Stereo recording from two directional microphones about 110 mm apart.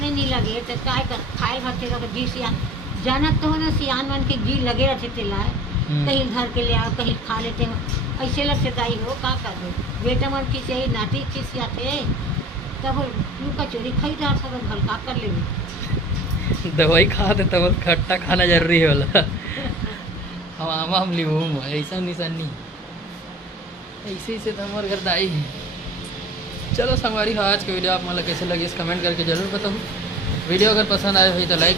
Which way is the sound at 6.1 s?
15° left (ahead or behind).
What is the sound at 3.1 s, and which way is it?
A woman's voice, 5° left (ahead or behind).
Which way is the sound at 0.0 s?
10° left (ahead or behind).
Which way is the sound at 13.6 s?
5° left (ahead or behind).